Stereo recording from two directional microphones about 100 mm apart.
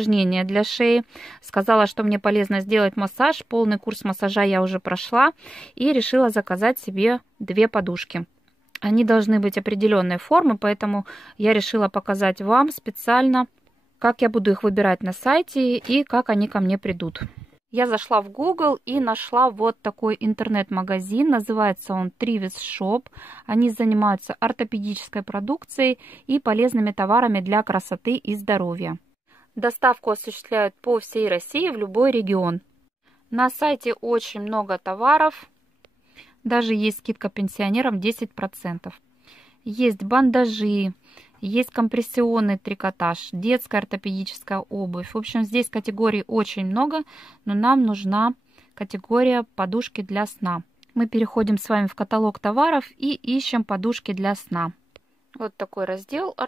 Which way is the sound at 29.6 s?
20° right (ahead or behind).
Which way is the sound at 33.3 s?
Centre (ahead or behind).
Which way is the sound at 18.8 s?
20° right (ahead or behind).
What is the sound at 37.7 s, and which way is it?
A woman's voice, 5° right (ahead or behind).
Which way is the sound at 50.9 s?
Centre (ahead or behind).